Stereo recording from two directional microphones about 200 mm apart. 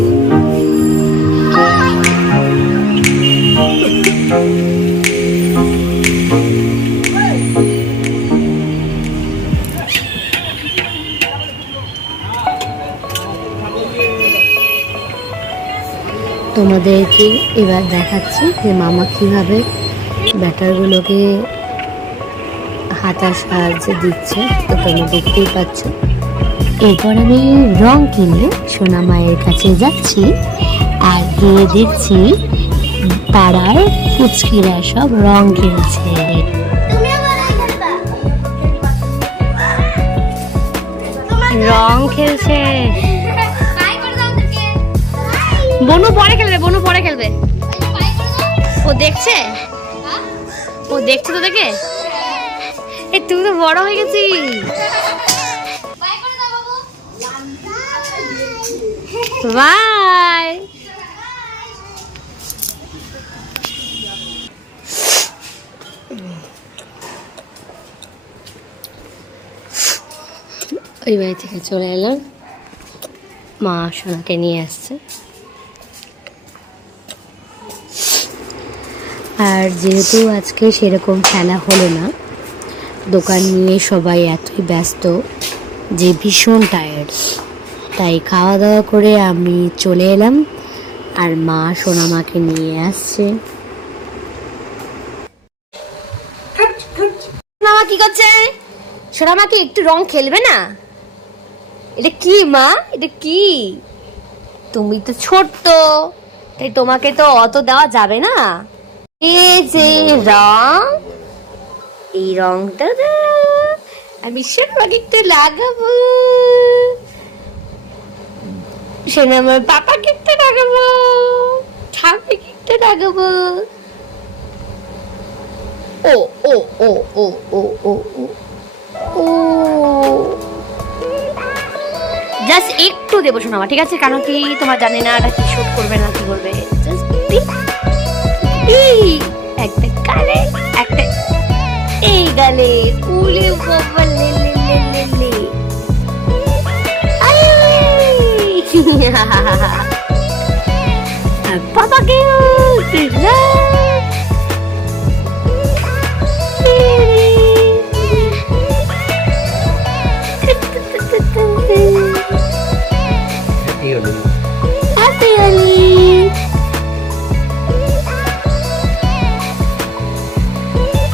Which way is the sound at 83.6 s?
25° right (ahead or behind).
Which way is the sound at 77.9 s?
20° left (ahead or behind).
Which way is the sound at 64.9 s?
15° left (ahead or behind).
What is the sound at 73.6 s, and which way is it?
Speech, 10° left (ahead or behind).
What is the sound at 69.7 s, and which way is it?
Snort, 10° left (ahead or behind).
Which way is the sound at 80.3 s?
15° right (ahead or behind).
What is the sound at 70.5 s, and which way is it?
A woman's voice, 25° left (ahead or behind).